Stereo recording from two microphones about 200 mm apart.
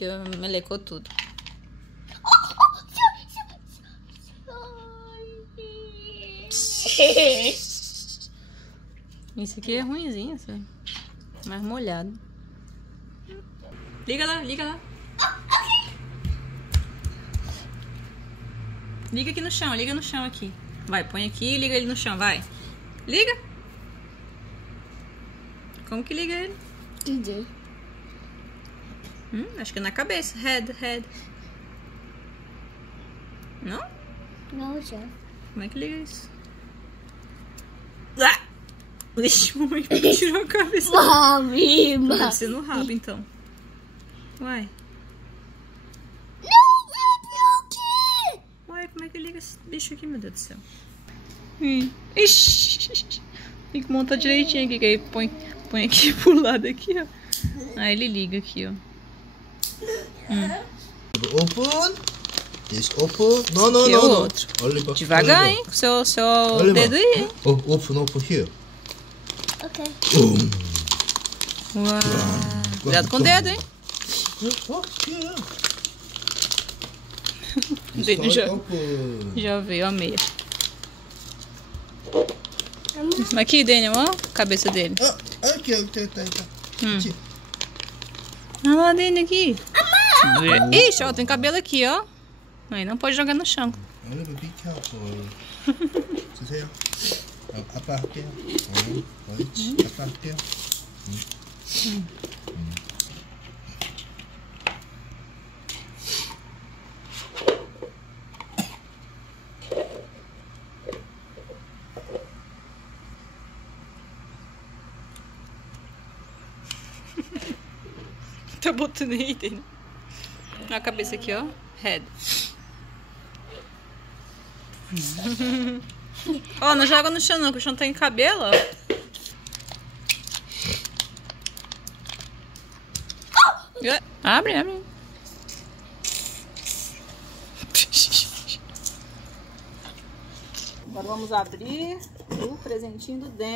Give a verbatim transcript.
Eu melecou tudo. Isso aqui é ruimzinho, sabe? Mais molhado. Liga lá, liga lá. Liga aqui no chão, liga no chão aqui. Vai, põe aqui e liga ele no chão, vai. Liga. Como que liga ele? Entendi. Hum, acho que é na cabeça. Head, head. Não? Não, já. Como é que liga isso? Ah! Vixe, mamãe tirou a cabeça. Mami, vai ser no rabo, então. Vai. Não, bebê, o quê? Uai, como é que liga esse bicho aqui, meu Deus do céu? Hum. Ixi. Tem que montar direitinho aqui, que aí põe, põe aqui pro lado aqui, ó. Aí ele liga aqui, ó. Hum. Open. This open. No, no, no, no. Outro. Devagar, hein? Com seu, seu dedo aí, hein? Oh, open, open here. Ok. Uau. Cuidado com o dedo, hein? O dedo já, já veio a meia. Aqui, Daniel, ó. Cabeça dele. Aqui, aqui, tá, tá. Hum. Olha lá, Daniel, aqui. Ixi, ó, tem cabelo aqui, ó. Aí não pode jogar no chão. Olha, be careful. Você a parte. A parte. Tá botando aí, entendeu? Na cabeça aqui, ó. Head. Ó, oh, não joga no chão não, porque o chão tem cabelo, ó. Abre, abre. Agora vamos abrir o presentinho do Daniel.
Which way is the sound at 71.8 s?
10° left (ahead or behind).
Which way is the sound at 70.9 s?
10° left (ahead or behind).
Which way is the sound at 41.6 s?
20° left (ahead or behind).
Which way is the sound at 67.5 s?
35° left (ahead or behind).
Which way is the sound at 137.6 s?
Centre (ahead or behind).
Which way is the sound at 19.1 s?
10° left (ahead or behind).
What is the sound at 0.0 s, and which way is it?
Speech, 25° left (ahead or behind).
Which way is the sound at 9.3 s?
20° left (ahead or behind).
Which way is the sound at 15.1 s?
35° right (ahead or behind).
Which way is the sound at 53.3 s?
5° left (ahead or behind).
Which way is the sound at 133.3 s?
Centre (ahead or behind).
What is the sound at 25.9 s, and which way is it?
A woman's voice, centre (ahead or behind).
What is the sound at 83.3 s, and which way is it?
Speech, 5° left (ahead or behind).